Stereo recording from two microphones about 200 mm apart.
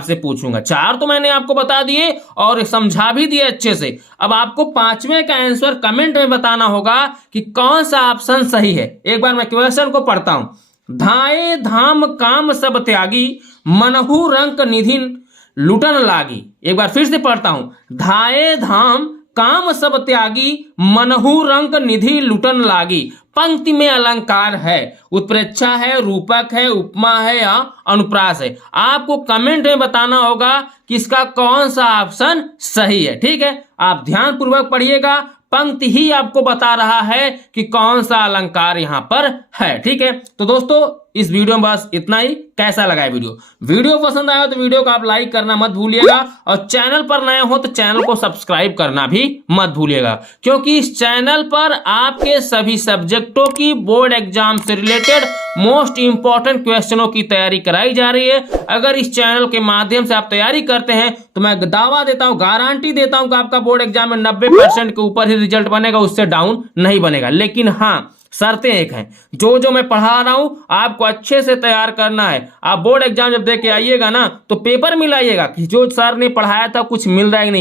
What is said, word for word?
से पूछूंगा। चार तो मैंने आपको बता दिए और समझा भी दिए अच्छे से। अब आपको पांचवें का आंसर कमेंट में बताना होगा कि कौन सा ऑप्शन सही है। एक बार मैं क्वेश्चन को पढ़ता हूं। धाये धाम काम सब त्यागी, मनहु रंक निधिन लुटन लागी। एक बार फिर से पढ़ता हूं। धाये धाम काम सब त्यागी, मनहु रंक निधि लुटन लागी। पंक्ति में अलंकार है, उत्प्रेक्षा है, रूपक है, उपमा है या अनुप्रास है। आपको कमेंट में बताना होगा कि इसका कौन सा ऑप्शन सही है। ठीक है, आप ध्यान पूर्वक पढ़िएगा। पंक्ति ही आपको बता रहा है कि कौन सा अलंकार यहाँ पर है। ठीक है, तो दोस्तों इस वीडियो में बस इतना ही। कैसा लगा है वीडियो? वीडियो पसंद आया तो वीडियो को आप लाइक करना मत भूलिएगा और चैनल पर नए हो तो चैनल को सब्सक्राइब करना भी मत भूलिएगा, क्योंकि इस चैनल पर आपके सभी सब्जेक्टों की बोर्ड एग्जाम से रिलेटेड मोस्ट इंपॉर्टेंट क्वेश्चनों की तैयारी कराई जा रही है। अगर इस चैनल के माध्यम से आप तैयारी करते हैं तो मैं दावा देता हूं, गारंटी देता हूं कि आपका बोर्ड एग्जाम में नब्बे परसेंट के ऊपर ही रिजल्ट बनेगा, उससे डाउन नहीं बनेगा। लेकिन हाँ, शर्तें एक हैं। जो जो मैं पढ़ा रहा हूं आपको अच्छे से तैयार करना है। आप बोर्ड एग्जाम जब दे के आइएगा ना तो पेपर मिलाइएगा कि जो सर ने पढ़ाया था कुछ मिल रहा है कि नहीं।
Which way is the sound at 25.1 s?
25° left (ahead or behind).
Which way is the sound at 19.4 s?
15° left (ahead or behind).